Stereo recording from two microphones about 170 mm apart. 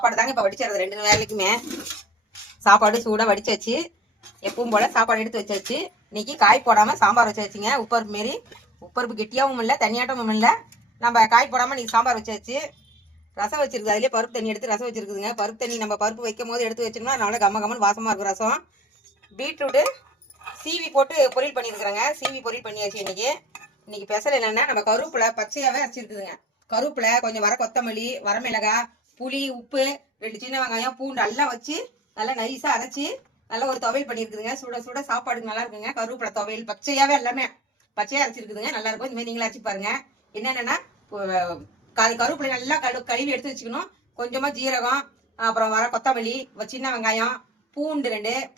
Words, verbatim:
சாப்பாடு தாங்க இப்போ வடிச்சிடுறது ரெண்டு வேலைக்குமே. சாப்பாடு சூடாக வடிச்சு வச்சு எப்பவும் போல் சாப்பாடு எடுத்து வச்சு வச்சு இன்னைக்கு காய் போடாமல் சாம்பார் வச்சு வச்சுங்க. உப்பருப்பு மாரி உப்பருப்பு கெட்டியாகவும் இல்லை தனியாட்டமும் இல்லை. நம்ம காய் போடாமல் இன்னைக்கு சாம்பார் வச்சு வச்சு ரசம் வச்சிருக்குது. அதுலேயே பருப்பு தண்ணி எடுத்து ரசம் வச்சிருக்குதுங்க. பருப்பு தண்ணி நம்ம பருப்பு வைக்கும் போது எடுத்து வச்சோம்னா அதனால கம்ம கம்மன் வாசமாக இருக்கும் ரசம். பீட்ரூட்டு சீவி போட்டு பொரியல் பண்ணியிருக்கிறேங்க. சீவி பொரியல் பண்ணியாச்சு. இன்னைக்கு இன்னைக்கு ஸ்பெஷல் என்னென்னா நம்ம கருவேப்பிலை பச்சையாகவே அரைச்சிருக்குதுங்க. கருவேப்பிலை கொஞ்சம் வர கொத்தமல்லி வரமிளகாய் புளி உப்பு ரெண்டு சின்ன வெங்காயம் பூண்டு நல்லா வச்சு நல்லா நைஸாக அரைச்சி நல்லா ஒரு துவையல் பண்ணியிருக்குதுங்க. சுட சுட சாப்பாடுக்கு நல்லா இருக்குங்க. கருவேப்பிலை துவையல் பச்சையாகவே எல்லாமே பச்சையாக அரைச்சிருக்குதுங்க. நல்லா இருக்கும். இதுமாதிரி நீங்களும் அரைச்சி பாருங்க. என்னென்னா கருவேப்பிலை நல்லா கழு கழுவி எடுத்து வச்சுக்கணும். கொஞ்சமாக ஜீரகம் அப்புறம் வர கொத்தமல்லி சின்ன வெங்காயம் பூண்டு ரெண்டு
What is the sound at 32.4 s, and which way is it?
Speech, 20° left (ahead or behind).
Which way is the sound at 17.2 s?
30° left (ahead or behind).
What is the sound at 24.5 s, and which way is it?
Speech, 45° left (ahead or behind).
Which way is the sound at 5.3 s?
30° left (ahead or behind).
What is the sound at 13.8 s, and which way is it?
Speech, 40° left (ahead or behind).